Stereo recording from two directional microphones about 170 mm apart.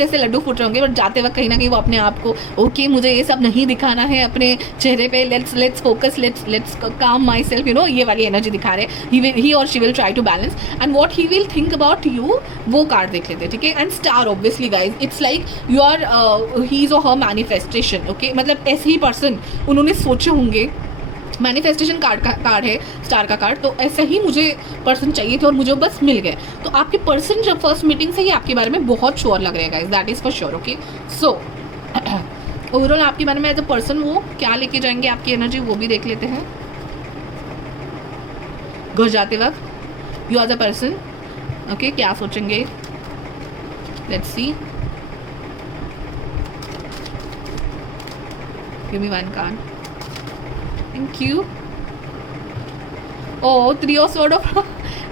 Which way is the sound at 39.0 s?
45° right (ahead or behind).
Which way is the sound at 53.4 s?
40° right (ahead or behind).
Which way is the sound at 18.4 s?
40° right (ahead or behind).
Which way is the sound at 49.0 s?
45° right (ahead or behind).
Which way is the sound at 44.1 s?
35° right (ahead or behind).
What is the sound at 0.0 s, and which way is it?
Speech, 40° right (ahead or behind).